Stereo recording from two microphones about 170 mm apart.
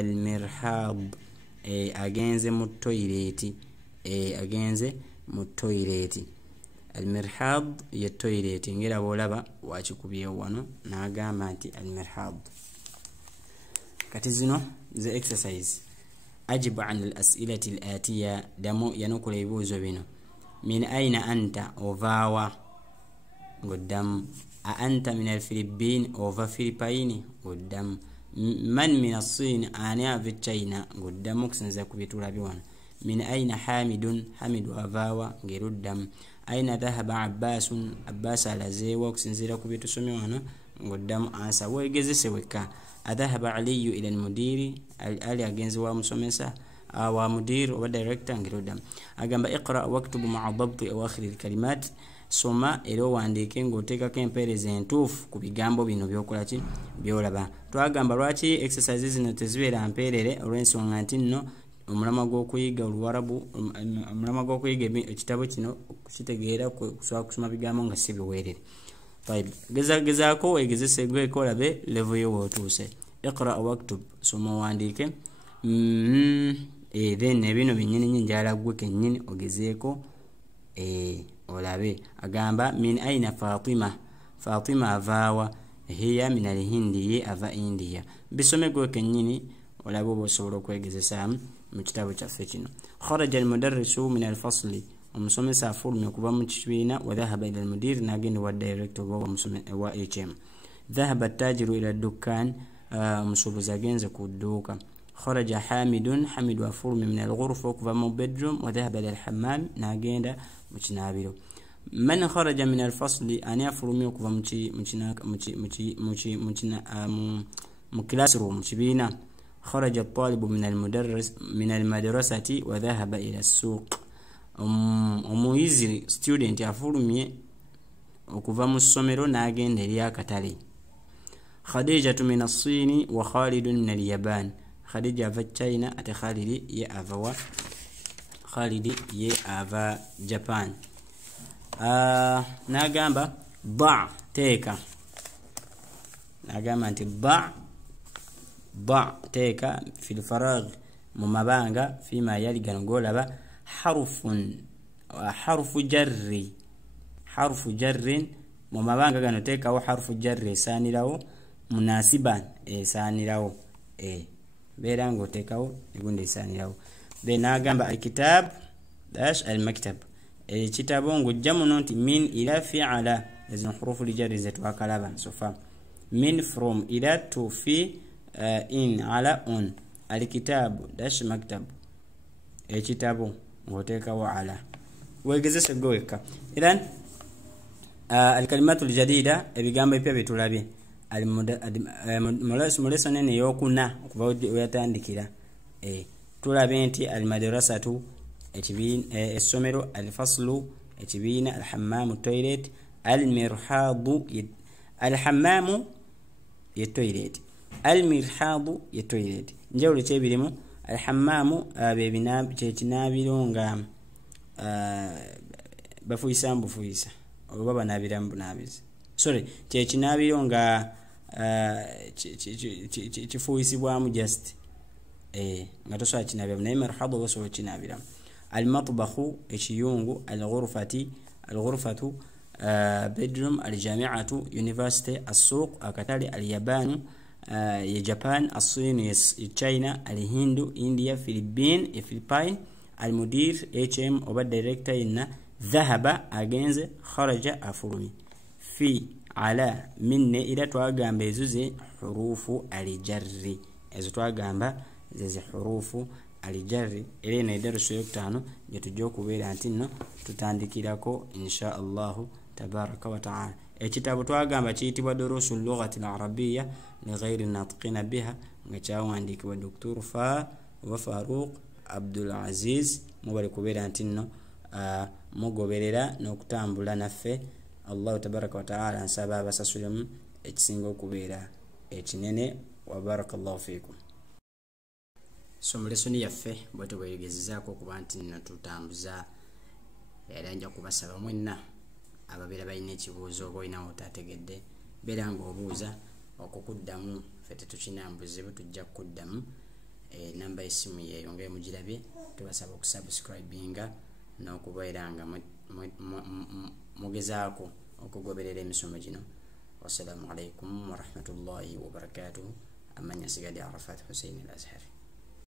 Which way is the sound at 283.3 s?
20° left (ahead or behind).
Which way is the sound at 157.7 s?
10° right (ahead or behind).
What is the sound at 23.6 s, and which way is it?
A man's voice, centre (ahead or behind).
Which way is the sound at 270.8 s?
Centre (ahead or behind).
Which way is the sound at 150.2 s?
20° right (ahead or behind).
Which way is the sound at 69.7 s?
Centre (ahead or behind).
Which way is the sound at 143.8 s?
15° right (ahead or behind).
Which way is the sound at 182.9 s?
10° right (ahead or behind).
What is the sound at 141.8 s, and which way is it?
A man's voice, 15° right (ahead or behind).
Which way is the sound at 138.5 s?
Centre (ahead or behind).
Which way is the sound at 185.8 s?
10° right (ahead or behind).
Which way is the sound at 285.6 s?
Centre (ahead or behind).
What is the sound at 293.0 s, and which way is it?
Speech, centre (ahead or behind).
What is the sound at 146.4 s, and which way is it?
Speech, centre (ahead or behind).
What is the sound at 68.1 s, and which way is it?
Speech, 5° right (ahead or behind).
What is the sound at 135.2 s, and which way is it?
Speech, 5° right (ahead or behind).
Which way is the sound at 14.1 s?
15° right (ahead or behind).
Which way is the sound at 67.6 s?
15° right (ahead or behind).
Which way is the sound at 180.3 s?
5° right (ahead or behind).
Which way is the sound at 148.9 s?
5° right (ahead or behind).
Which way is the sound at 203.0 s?
5° right (ahead or behind).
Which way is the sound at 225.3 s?
Centre (ahead or behind).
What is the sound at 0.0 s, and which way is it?
Speech, centre (ahead or behind).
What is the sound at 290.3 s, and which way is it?
Speech, centre (ahead or behind).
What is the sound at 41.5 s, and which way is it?
A man's voice, 15° right (ahead or behind).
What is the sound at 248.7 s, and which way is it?
A man's voice, 10° right (ahead or behind).